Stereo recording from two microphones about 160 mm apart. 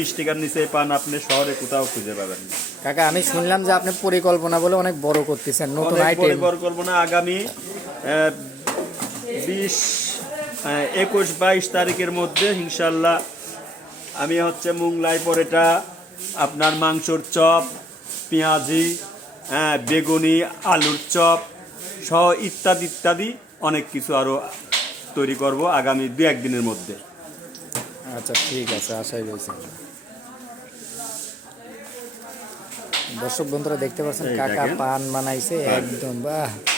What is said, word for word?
Sticker নিচে পান আপনি শহরে কোথাও খুঁজে পাবেন না। কাকা আমি শুনলাম যে আপনি পরিকল্পনা বলে অনেক বড় করতেছেন, নতুন আইটেম পরিকল্পনা আগামী বিশ একুশ বাইশ তারিখের মধ্যে ইনশাল্লাহ আমি হচ্ছে মোংলাই পরোটা, আপনার মাংসর চপ, পেঁয়াজি, হ্যাঁ বেগুনি, আলুর চপ সহ ইত্যাদি ইত্যাদি অনেক কিছু আরও তৈরি করব আগামী দু একদিনের মধ্যে। আচ্ছা ঠিক আছে, আশাই বলছেন। দর্শক বন্ধুরা দেখতে পাচ্ছেন কাকা পান বানাইছে একদম বাহ।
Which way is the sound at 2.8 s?
15° left (ahead or behind).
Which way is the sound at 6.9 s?
5° left (ahead or behind).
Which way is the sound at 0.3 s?
10° left (ahead or behind).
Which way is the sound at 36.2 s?
5° left (ahead or behind).